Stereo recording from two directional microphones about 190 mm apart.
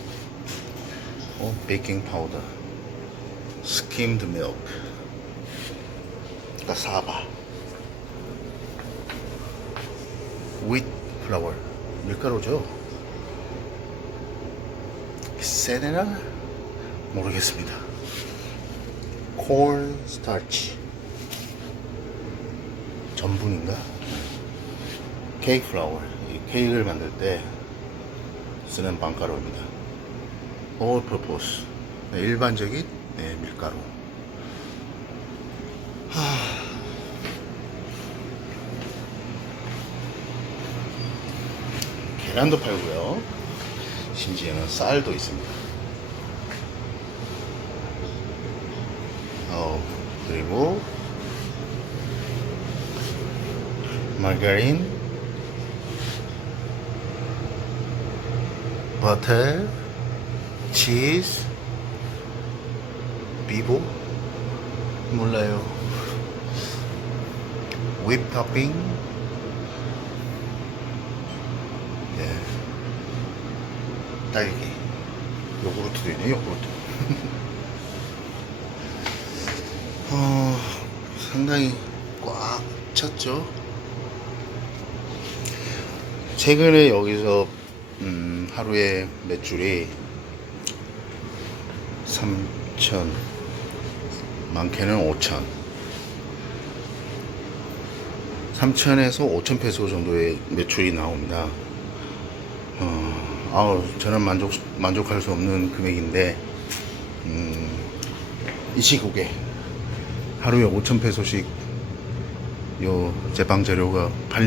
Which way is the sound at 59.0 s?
5° right (ahead or behind).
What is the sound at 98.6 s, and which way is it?
A man's voice, 5° right (ahead or behind).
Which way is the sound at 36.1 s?
Centre (ahead or behind).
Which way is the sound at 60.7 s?
5° right (ahead or behind).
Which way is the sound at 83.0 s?
Centre (ahead or behind).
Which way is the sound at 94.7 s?
5° right (ahead or behind).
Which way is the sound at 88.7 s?
Centre (ahead or behind).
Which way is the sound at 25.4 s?
10° right (ahead or behind).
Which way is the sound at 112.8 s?
5° right (ahead or behind).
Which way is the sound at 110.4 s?
10° right (ahead or behind).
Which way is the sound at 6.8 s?
5° right (ahead or behind).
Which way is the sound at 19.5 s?
20° left (ahead or behind).